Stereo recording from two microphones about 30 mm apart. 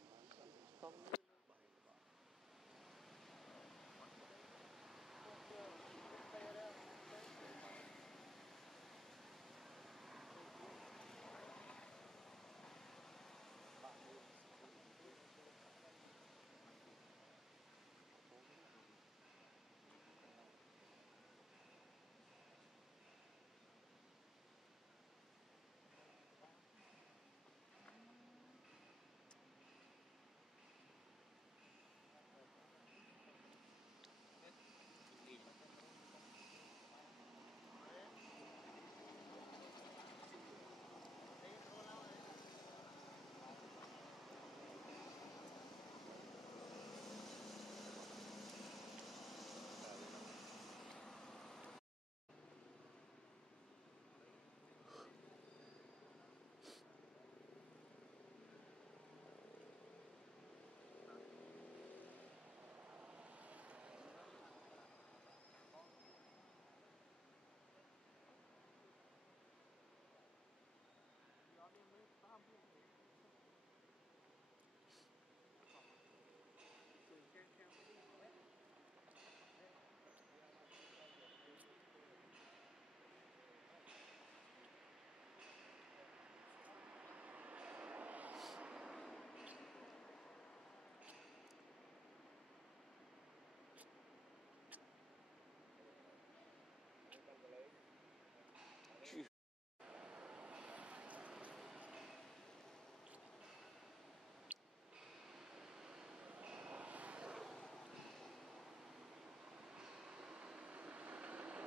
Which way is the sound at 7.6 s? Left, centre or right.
Left.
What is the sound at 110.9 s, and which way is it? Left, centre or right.
Vehicle, right.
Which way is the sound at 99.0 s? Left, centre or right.
Centre.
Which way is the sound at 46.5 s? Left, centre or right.
Centre.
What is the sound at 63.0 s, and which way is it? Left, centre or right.
Vehicle, right.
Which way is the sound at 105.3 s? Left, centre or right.
Centre.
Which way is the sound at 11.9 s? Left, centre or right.
Centre.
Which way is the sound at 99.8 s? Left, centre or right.
Right.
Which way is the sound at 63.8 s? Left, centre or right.
Right.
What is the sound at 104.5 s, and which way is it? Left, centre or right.
Vehicle, right.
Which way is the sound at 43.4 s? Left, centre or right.
Centre.